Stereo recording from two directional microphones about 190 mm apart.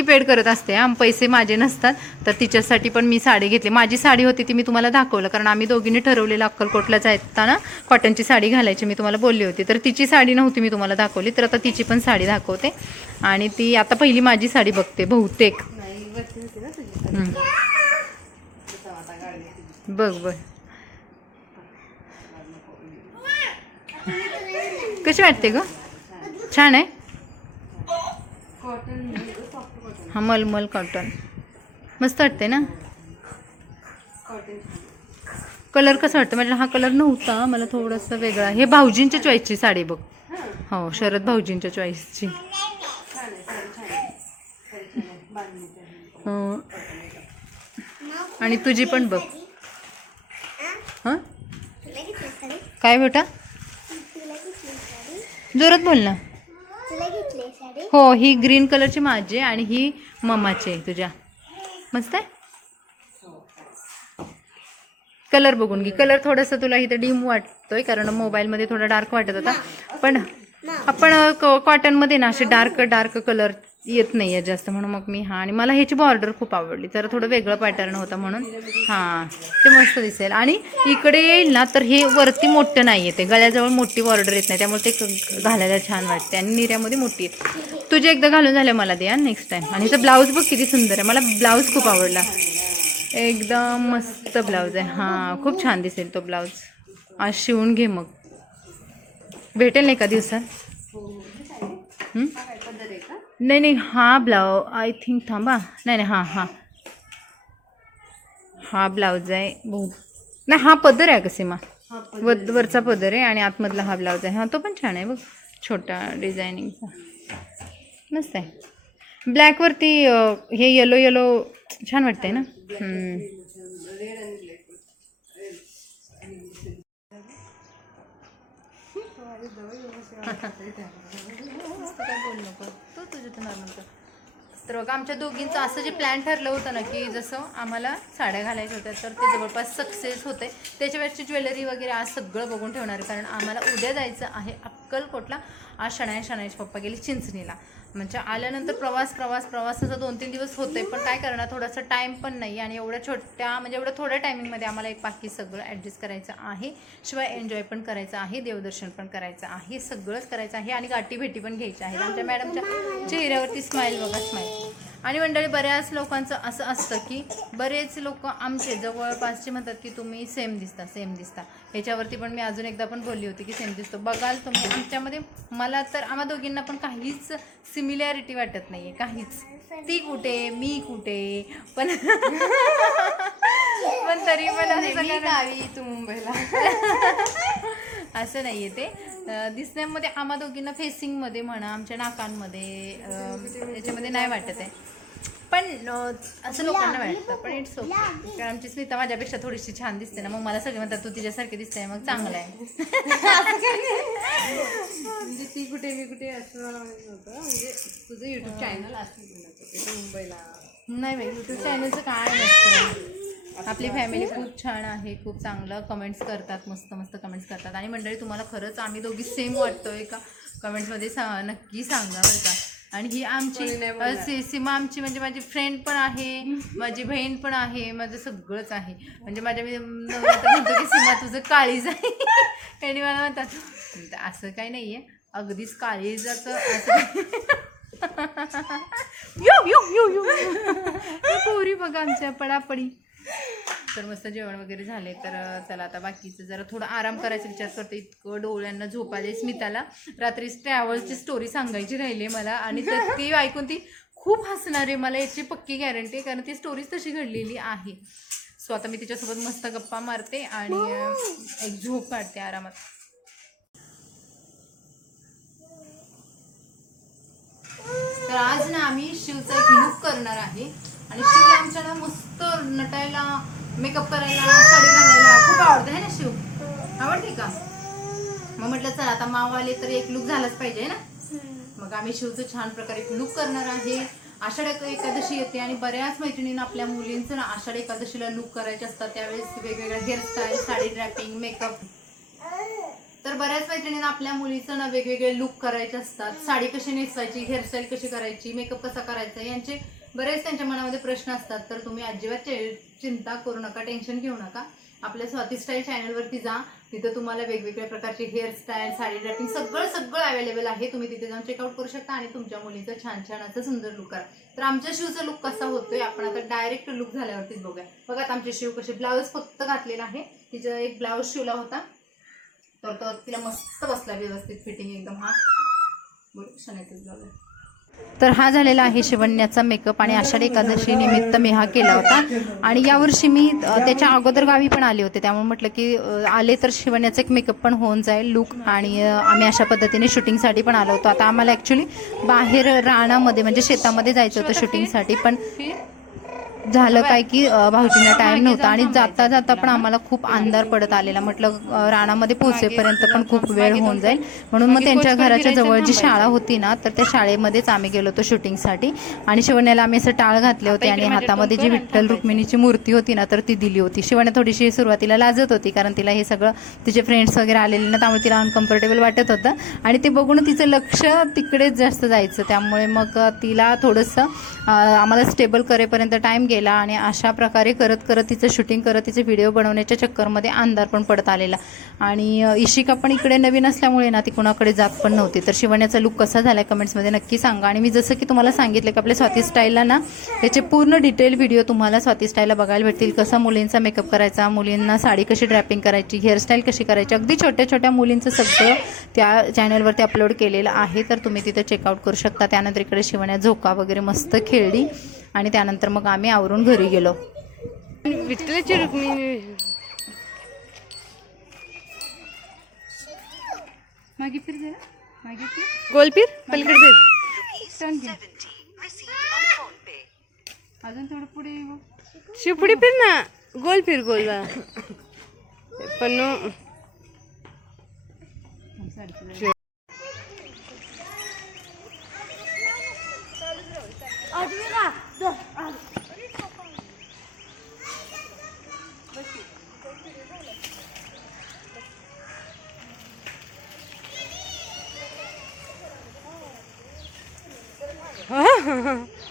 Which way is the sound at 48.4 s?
Centre (ahead or behind).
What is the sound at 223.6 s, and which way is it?
A woman's voice, 20° right (ahead or behind).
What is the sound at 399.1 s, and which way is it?
Speech, 50° left (ahead or behind).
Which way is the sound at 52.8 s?
Centre (ahead or behind).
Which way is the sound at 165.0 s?
Centre (ahead or behind).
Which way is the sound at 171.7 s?
5° left (ahead or behind).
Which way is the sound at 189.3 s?
5° left (ahead or behind).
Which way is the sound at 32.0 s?
10° right (ahead or behind).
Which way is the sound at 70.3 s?
55° right (ahead or behind).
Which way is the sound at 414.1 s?
60° right (ahead or behind).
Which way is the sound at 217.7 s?
5° left (ahead or behind).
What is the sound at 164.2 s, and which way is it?
Speech, 20° left (ahead or behind).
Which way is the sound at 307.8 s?
Centre (ahead or behind).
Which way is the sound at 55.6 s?
10° left (ahead or behind).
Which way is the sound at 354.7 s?
45° left (ahead or behind).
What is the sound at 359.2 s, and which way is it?
Speech, 50° left (ahead or behind).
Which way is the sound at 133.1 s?
30° left (ahead or behind).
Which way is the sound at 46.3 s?
5° right (ahead or behind).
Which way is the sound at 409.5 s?
45° right (ahead or behind).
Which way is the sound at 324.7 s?
10° right (ahead or behind).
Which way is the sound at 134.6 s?
5° left (ahead or behind).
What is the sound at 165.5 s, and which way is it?
A woman's voice, centre (ahead or behind).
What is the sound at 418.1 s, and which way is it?
Speech, 15° right (ahead or behind).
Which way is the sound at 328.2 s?
55° left (ahead or behind).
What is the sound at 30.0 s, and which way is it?
A woman's voice, 10° right (ahead or behind).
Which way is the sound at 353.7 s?
50° left (ahead or behind).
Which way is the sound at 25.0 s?
10° right (ahead or behind).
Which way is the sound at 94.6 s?
10° right (ahead or behind).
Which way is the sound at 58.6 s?
5° right (ahead or behind).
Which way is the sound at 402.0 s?
50° left (ahead or behind).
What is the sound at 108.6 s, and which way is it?
A woman's voice, 5° right (ahead or behind).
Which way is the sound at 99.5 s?
5° right (ahead or behind).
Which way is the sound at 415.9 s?
5° right (ahead or behind).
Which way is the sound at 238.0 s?
5° left (ahead or behind).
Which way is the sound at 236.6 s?
10° right (ahead or behind).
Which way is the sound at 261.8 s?
5° left (ahead or behind).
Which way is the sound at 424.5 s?
20° right (ahead or behind).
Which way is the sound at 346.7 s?
50° left (ahead or behind).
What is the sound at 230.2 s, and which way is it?
Speech, 15° right (ahead or behind).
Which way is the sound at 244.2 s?
5° left (ahead or behind).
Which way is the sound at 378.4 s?
50° left (ahead or behind).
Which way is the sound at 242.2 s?
10° left (ahead or behind).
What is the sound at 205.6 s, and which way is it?
Speech, 20° right (ahead or behind).